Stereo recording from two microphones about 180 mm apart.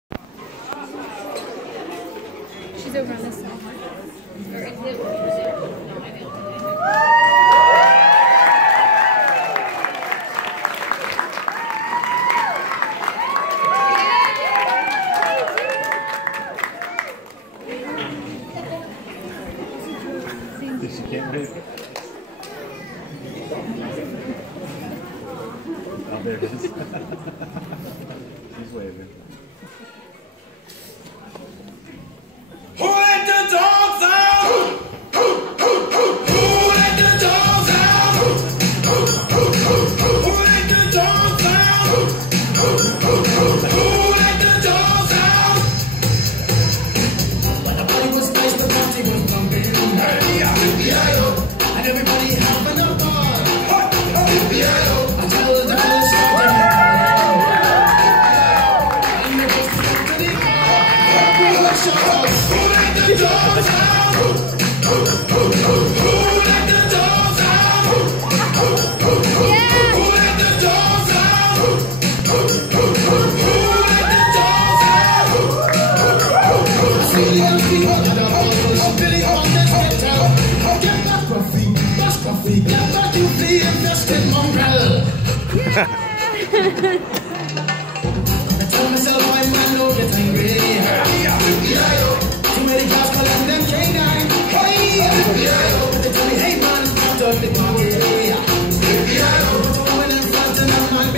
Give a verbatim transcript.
She's over on this side. Or is it over there? She can't move. Oh, there it is. She's waving. Who let the dogs out? Who, who, who, who let the dogs out? Who, who, who, who, who let the dogs out? Who, who, who, who let the dogs out? When the party was nice, the party was pumping. Hey, yeah. And everybody having a ball. Until the devil started and the ghost went to the car. Who let the dogs out? Who, who, who, who, who let the dogs out? Who, who, who, who, who let the dogs out? Who, who, who, who, who let the dogs out? Who, who, who, who, see the young people at the hall. I'm Billy on this hotel. Get that coffee, bus coffee, get that you flee invested mongrel. I tell myself I man don't get angry. Too many cars calling them K nine. Hey, they tell me, hey man, don't be angry.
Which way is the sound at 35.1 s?
60° right (ahead or behind).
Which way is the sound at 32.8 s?
55° right (ahead or behind).